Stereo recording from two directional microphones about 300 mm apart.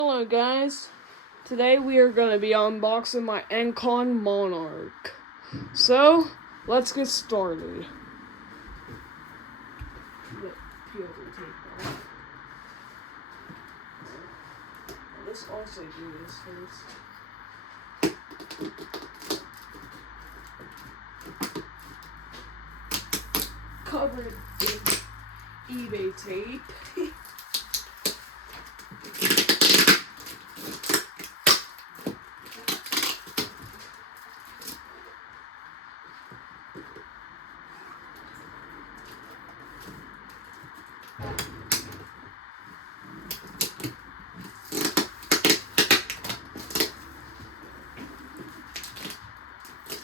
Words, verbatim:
Hello guys, today we are going to be unboxing my Encon Monarch. So, let's get started. Let's also do this first. Covered in eBay tape.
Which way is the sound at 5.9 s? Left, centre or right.
Centre.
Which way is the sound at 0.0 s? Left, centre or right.
Centre.